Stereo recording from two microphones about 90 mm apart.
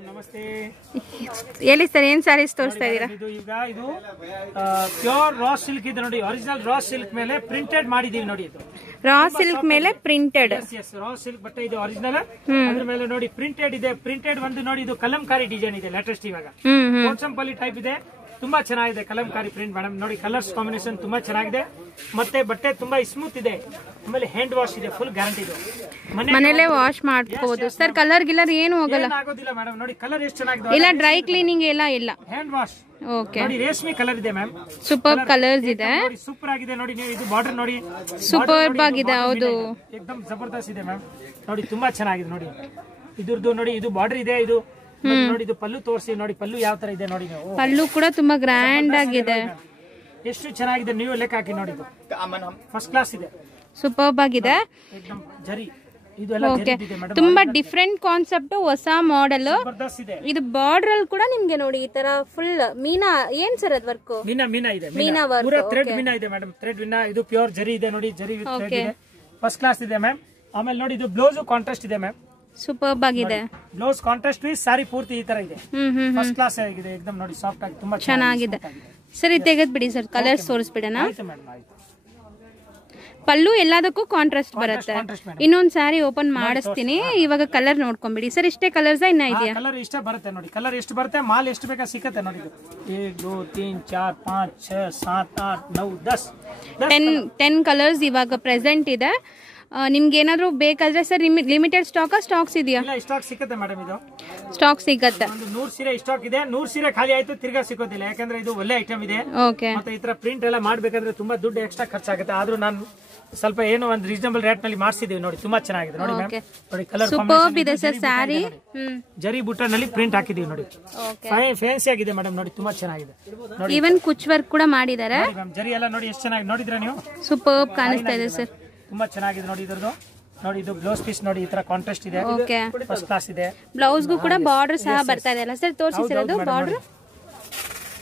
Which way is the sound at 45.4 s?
20° left (ahead or behind).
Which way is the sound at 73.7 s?
35° right (ahead or behind).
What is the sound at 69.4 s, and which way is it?
Speech, 30° left (ahead or behind).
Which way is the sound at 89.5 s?
40° left (ahead or behind).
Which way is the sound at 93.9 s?
10° right (ahead or behind).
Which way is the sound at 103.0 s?
20° left (ahead or behind).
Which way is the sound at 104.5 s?
5° right (ahead or behind).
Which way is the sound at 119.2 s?
5° right (ahead or behind).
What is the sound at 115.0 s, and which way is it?
Speech, 20° right (ahead or behind).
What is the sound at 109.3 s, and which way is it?
Speech, 5° right (ahead or behind).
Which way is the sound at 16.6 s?
20° right (ahead or behind).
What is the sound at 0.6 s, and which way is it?
A woman's voice, 5° right (ahead or behind).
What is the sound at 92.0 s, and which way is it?
Speech, 40° left (ahead or behind).